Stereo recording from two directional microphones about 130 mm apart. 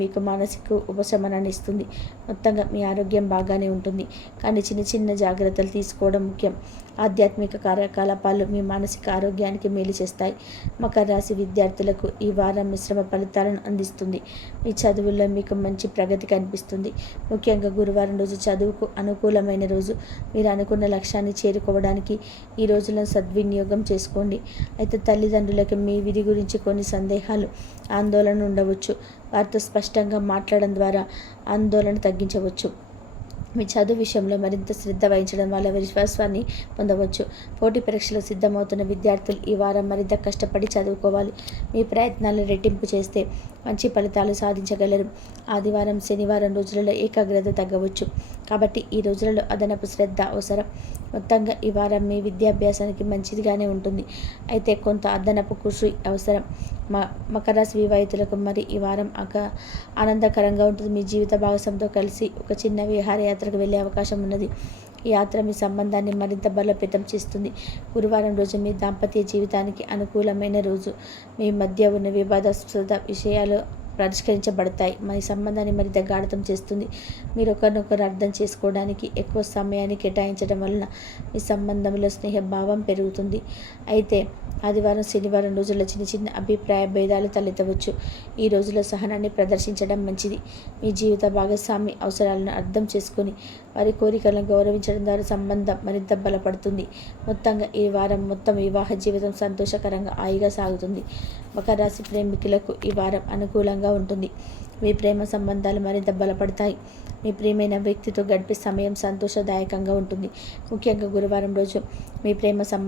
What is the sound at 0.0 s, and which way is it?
A woman's voice, 30° left (ahead or behind).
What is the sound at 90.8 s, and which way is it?
A woman's voice, 25° left (ahead or behind).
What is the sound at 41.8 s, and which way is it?
A woman's voice, 30° left (ahead or behind).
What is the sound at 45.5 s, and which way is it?
A woman's voice, 25° left (ahead or behind).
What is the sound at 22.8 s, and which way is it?
A woman's voice, 25° left (ahead or behind).